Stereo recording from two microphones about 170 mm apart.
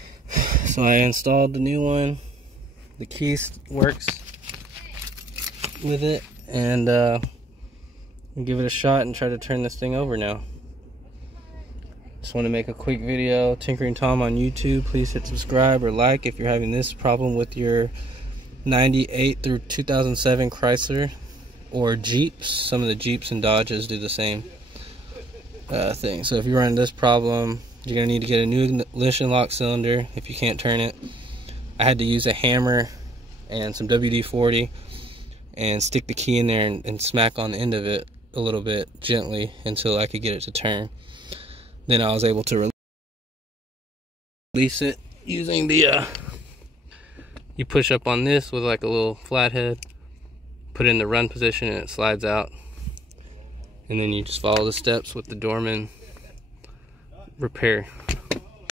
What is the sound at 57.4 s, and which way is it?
Speech, 5° right (ahead or behind).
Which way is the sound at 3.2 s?
20° right (ahead or behind).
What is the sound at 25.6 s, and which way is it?
Speech, 35° right (ahead or behind).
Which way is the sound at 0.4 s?
55° right (ahead or behind).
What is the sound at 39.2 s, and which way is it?
Speech, 30° right (ahead or behind).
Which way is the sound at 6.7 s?
15° right (ahead or behind).